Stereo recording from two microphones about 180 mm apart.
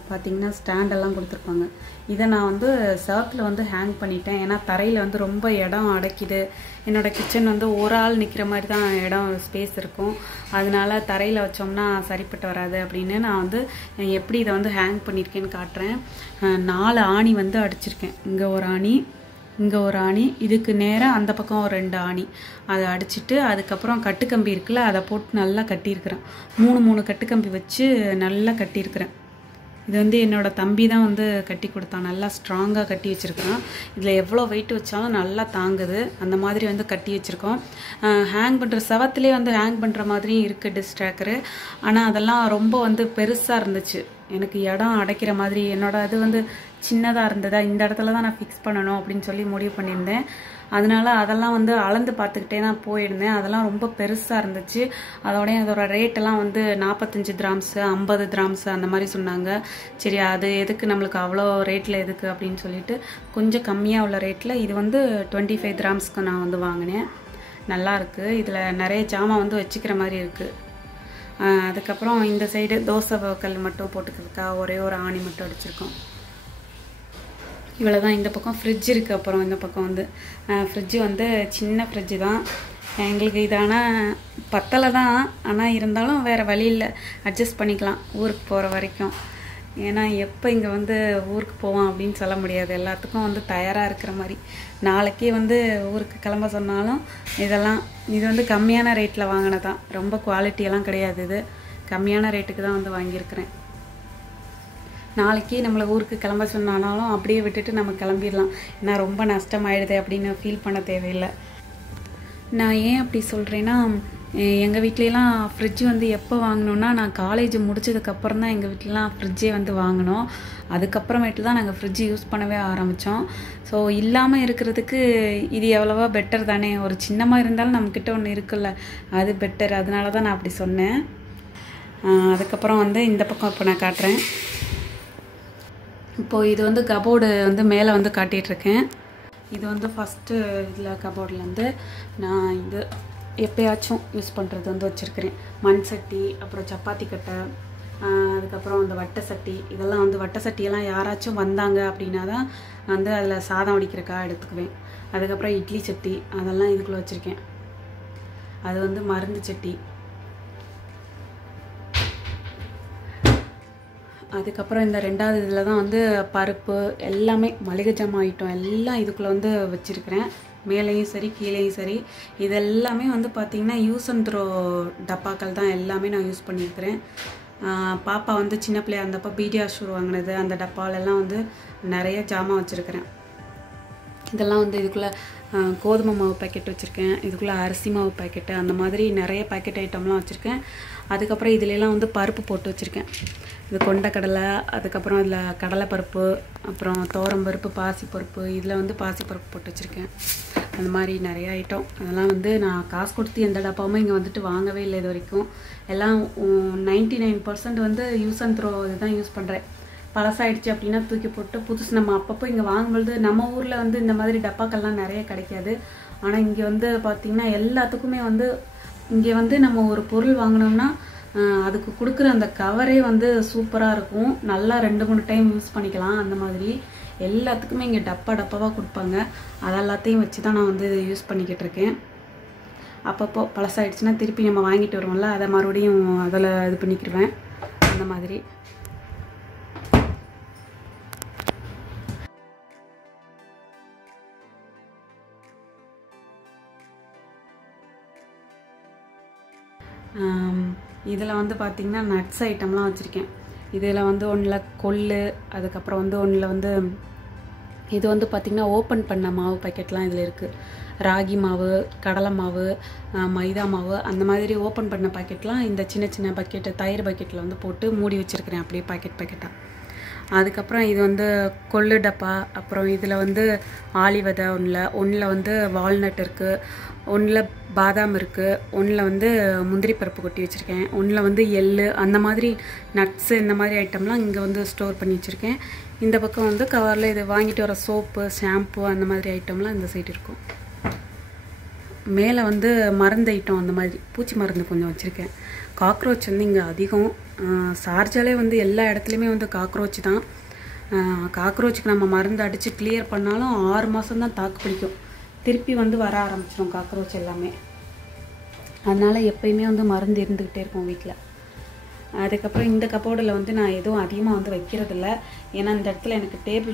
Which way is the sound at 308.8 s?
10° left (ahead or behind).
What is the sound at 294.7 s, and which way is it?
Speech, 10° right (ahead or behind).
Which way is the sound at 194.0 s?
10° right (ahead or behind).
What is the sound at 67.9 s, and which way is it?
A woman's voice, 5° right (ahead or behind).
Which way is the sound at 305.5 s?
15° left (ahead or behind).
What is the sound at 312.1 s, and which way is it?
Speech, centre (ahead or behind).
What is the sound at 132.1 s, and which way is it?
A woman's voice, 5° right (ahead or behind).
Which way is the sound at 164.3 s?
Centre (ahead or behind).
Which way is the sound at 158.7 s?
5° left (ahead or behind).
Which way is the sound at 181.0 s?
5° right (ahead or behind).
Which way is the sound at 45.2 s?
5° right (ahead or behind).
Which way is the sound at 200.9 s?
5° right (ahead or behind).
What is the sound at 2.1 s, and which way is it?
A woman's voice, 20° left (ahead or behind).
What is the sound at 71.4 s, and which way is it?
A woman's voice, centre (ahead or behind).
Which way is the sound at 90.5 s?
5° right (ahead or behind).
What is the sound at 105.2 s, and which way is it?
A woman's voice, 5° right (ahead or behind).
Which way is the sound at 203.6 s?
5° right (ahead or behind).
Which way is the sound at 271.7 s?
5° left (ahead or behind).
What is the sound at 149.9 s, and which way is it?
A woman's voice, 5° left (ahead or behind).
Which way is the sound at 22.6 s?
Centre (ahead or behind).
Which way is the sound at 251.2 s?
5° right (ahead or behind).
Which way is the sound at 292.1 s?
Centre (ahead or behind).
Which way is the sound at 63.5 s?
5° right (ahead or behind).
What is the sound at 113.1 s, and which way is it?
A woman's voice, 5° left (ahead or behind).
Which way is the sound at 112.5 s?
5° left (ahead or behind).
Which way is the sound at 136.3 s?
Centre (ahead or behind).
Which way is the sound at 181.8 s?
5° right (ahead or behind).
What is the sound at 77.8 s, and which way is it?
A woman's voice, 5° right (ahead or behind).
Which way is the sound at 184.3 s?
Centre (ahead or behind).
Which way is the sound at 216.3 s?
10° right (ahead or behind).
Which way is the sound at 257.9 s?
10° right (ahead or behind).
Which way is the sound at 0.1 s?
20° left (ahead or behind).